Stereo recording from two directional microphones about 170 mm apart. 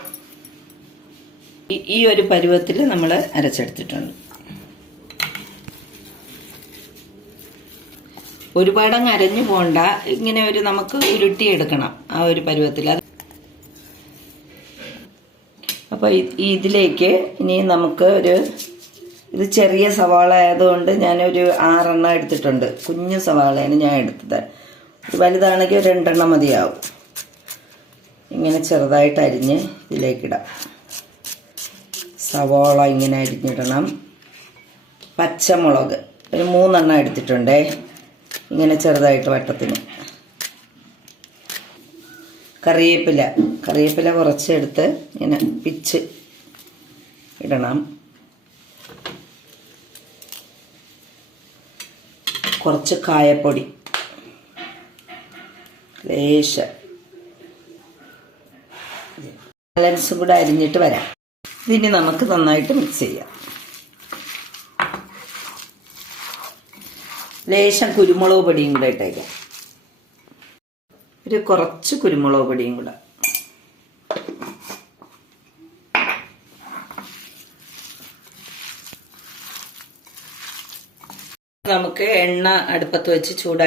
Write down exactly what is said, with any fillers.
ഈ ഒരു പരുവത്തിൽ നമ്മൾ അരച്ചെടുത്തിട്ടുണ്ട്. ഒരുപാടങ്ങ് അരഞ്ഞു പോണ്ട, ഇങ്ങനെ ഒരു നമുക്ക് ഉരുട്ടിയെടുക്കണം ആ ഒരു പരുവത്തിൽ. അപ്പോൾ ഇതിലേക്ക് ഇനി നമുക്ക് ഒരു, ഇത് ചെറിയ സവാള ആയതുകൊണ്ട് ഞാനൊരു ആറെണ്ണം എടുത്തിട്ടുണ്ട്. കുഞ്ഞു സവാളയാണ് ഞാൻ എടുത്തത്. വലുതാണെങ്കിൽ ഒരു രണ്ടെണ്ണം മതിയാവും. ഇങ്ങനെ ചെറുതായിട്ട് അരിഞ്ഞ് ഇതിലേക്കിടാം. സവാള ഇങ്ങനെ അരിഞ്ഞിടണം. പച്ചമുളക് ഒരു മൂന്നെണ്ണം എടുത്തിട്ടുണ്ടേ, ഇങ്ങനെ ചെറുതായിട്ട് വട്ടത്തിന്. കറിവേപ്പില കറിവേപ്പില കുറച്ചെടുത്ത് ഇങ്ങനെ പിച്ച് ഇടണം. കുറച്ച് കായപ്പൊടി ലേശം, ബാലൻസും കൂടെ അരിഞ്ഞിട്ട് വരാം. ഇതിന് നമുക്ക് നന്നായിട്ട് മിക്സ് ചെയ്യാം. ലേശം കുരുമുളക് പൊടിയും കൂടെ ഇട്ടേക്കാം. ഒരു കുറച്ച് കുരുമുളക് പൊടിയും കൂടെ. നമുക്ക് എണ്ണ അടുപ്പത്ത് വെച്ച് ചൂടാക്കി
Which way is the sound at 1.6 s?
55° left (ahead or behind).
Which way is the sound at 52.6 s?
35° right (ahead or behind).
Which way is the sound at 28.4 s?
35° right (ahead or behind).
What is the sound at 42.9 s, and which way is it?
Speech, 35° right (ahead or behind).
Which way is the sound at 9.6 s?
65° left (ahead or behind).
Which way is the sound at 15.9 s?
30° right (ahead or behind).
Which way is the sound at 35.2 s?
35° right (ahead or behind).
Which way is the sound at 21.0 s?
35° right (ahead or behind).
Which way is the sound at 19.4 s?
35° right (ahead or behind).